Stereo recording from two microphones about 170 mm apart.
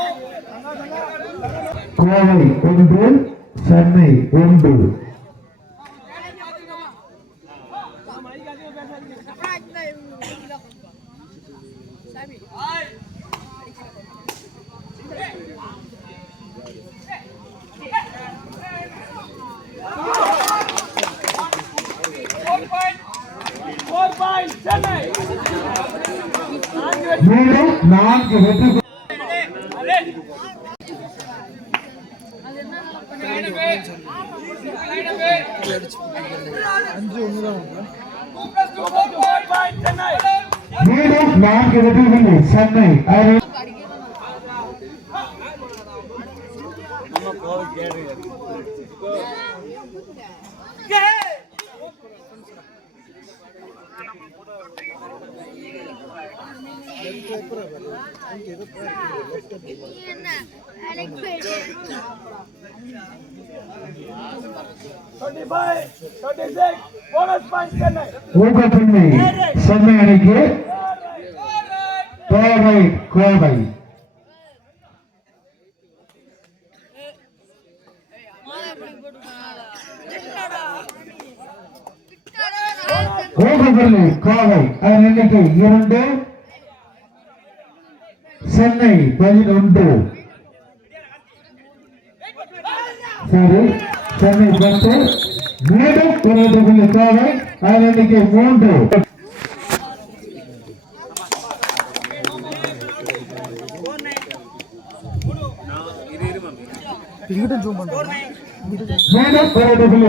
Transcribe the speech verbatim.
கோவை ஒன்று சென்னை ஒன்று. மூணு நான்கு வெற்றி. மூணு நான்கு வெற்றிகளை சென்னை அரை. ஊக்கத்தின்மை சென்னை அணிக்கு கோவை கோவை. ஊக்கத்தின்மை கோவை அதன் எண்ணிக்கை இரண்டு, சென்னை பதினொன்று. சரி, சென்னை பத்து, மீண்டும் இருபது புள்ளி கோவை அதன் எண்ணிக்கை மூன்று. மீண்டும் இருபது புள்ளி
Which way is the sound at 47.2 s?
35° right (ahead or behind).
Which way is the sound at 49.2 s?
65° left (ahead or behind).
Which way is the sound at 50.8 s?
65° left (ahead or behind).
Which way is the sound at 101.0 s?
50° left (ahead or behind).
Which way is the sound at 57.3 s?
60° left (ahead or behind).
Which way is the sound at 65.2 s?
15° right (ahead or behind).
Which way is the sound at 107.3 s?
15° left (ahead or behind).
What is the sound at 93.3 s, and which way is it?
A man's voice, 60° left (ahead or behind).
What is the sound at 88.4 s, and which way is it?
A man's voice, 70° left (ahead or behind).